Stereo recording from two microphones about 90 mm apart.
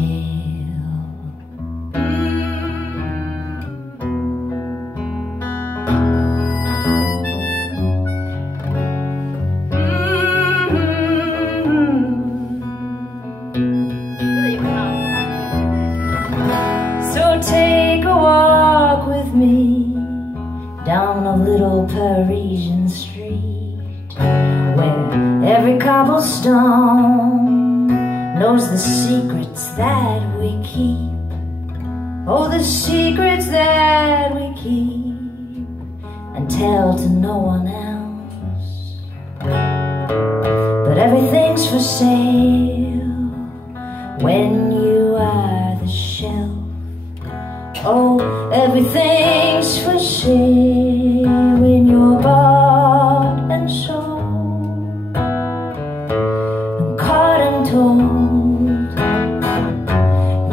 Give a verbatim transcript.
Take a walk with me down a little Parisian street where every cobblestone knows the secrets that we keep. Oh, the secrets that we keep and tell to no one else. But everything's for sale when you are the shelf. Oh, everything's for sale when you're bought and sold and caught and told.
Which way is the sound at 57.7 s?
30° left (ahead or behind).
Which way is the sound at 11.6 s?
35° left (ahead or behind).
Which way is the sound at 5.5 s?
20° left (ahead or behind).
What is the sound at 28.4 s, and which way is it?
Speech, 20° left (ahead or behind).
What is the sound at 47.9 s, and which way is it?
Music, 25° left (ahead or behind).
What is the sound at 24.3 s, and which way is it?
Music, 20° left (ahead or behind).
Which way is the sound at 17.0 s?
20° left (ahead or behind).